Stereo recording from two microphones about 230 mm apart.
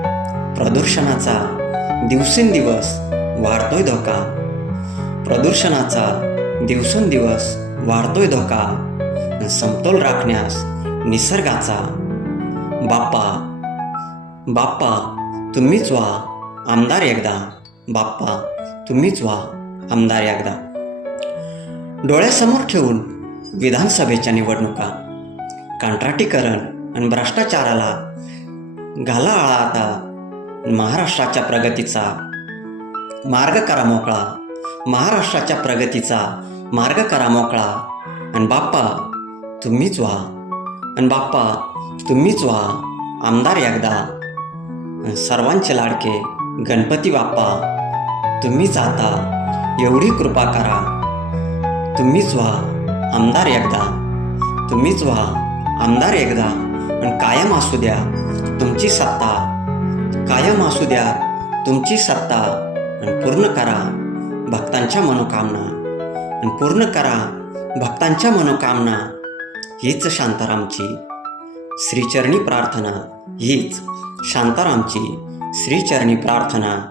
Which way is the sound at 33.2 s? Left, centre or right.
Right.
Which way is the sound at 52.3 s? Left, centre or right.
Right.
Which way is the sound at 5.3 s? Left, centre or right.
Right.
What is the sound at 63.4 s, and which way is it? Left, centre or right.
Speech, right.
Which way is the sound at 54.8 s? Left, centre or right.
Right.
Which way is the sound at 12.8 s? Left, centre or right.
Right.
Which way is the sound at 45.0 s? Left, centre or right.
Right.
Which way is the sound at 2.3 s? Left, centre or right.
Right.